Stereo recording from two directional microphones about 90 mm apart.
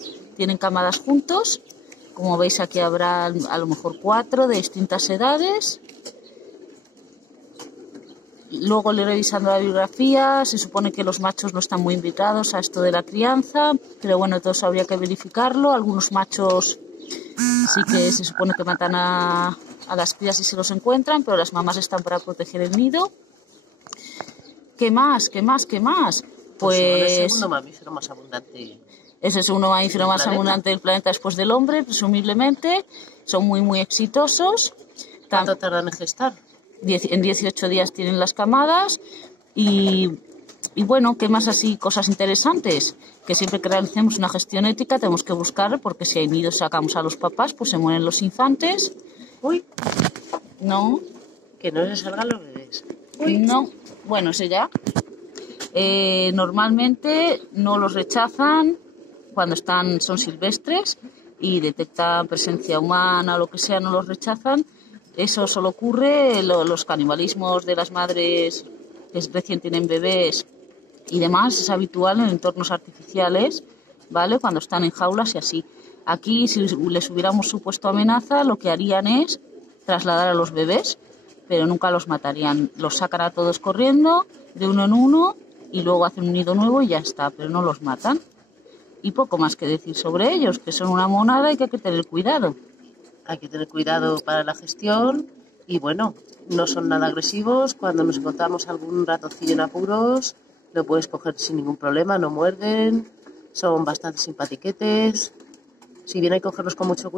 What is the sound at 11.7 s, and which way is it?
Speech, 25° left (ahead or behind).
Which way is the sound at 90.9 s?
30° left (ahead or behind).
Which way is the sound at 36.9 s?
20° left (ahead or behind).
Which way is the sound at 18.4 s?
30° left (ahead or behind).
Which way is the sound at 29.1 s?
20° left (ahead or behind).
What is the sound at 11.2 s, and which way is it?
Speech, 15° left (ahead or behind).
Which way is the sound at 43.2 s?
20° left (ahead or behind).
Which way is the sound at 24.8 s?
25° left (ahead or behind).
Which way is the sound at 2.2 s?
30° left (ahead or behind).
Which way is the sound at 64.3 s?
30° left (ahead or behind).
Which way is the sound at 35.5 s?
15° right (ahead or behind).